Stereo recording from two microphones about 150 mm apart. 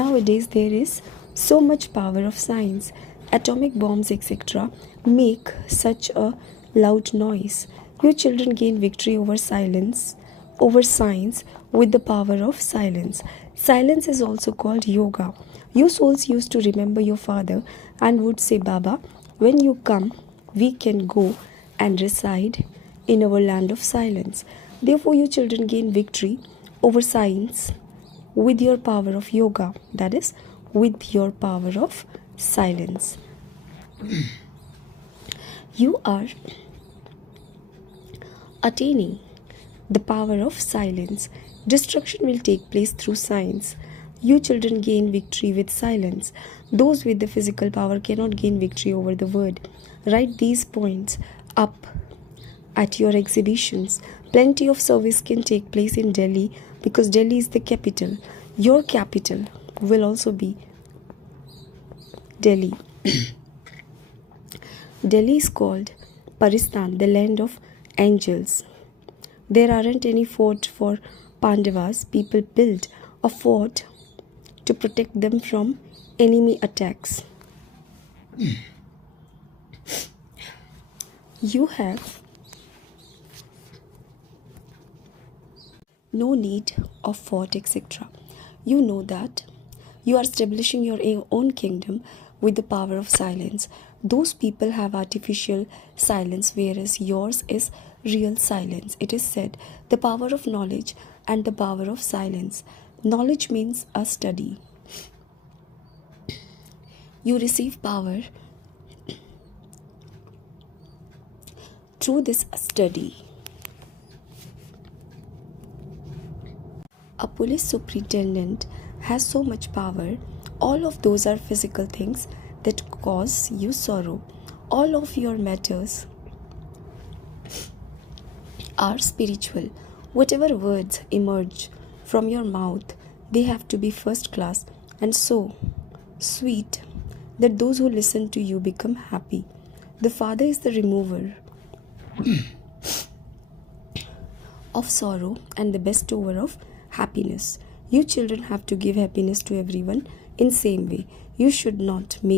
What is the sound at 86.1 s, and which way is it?
Speech, 55° left (ahead or behind).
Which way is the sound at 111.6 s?
55° left (ahead or behind).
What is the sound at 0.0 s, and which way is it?
A woman's voice, 45° left (ahead or behind).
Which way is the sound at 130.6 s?
60° left (ahead or behind).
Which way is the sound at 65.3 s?
55° left (ahead or behind).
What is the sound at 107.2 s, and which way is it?
Speech, 65° left (ahead or behind).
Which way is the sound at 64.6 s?
65° left (ahead or behind).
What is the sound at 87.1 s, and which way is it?
Speech, 55° left (ahead or behind).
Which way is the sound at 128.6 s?
55° left (ahead or behind).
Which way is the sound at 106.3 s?
70° left (ahead or behind).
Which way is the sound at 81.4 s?
65° left (ahead or behind).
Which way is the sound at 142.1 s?
85° left.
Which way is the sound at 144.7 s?
55° left (ahead or behind).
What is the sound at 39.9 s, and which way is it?
A woman's voice, 55° left (ahead or behind).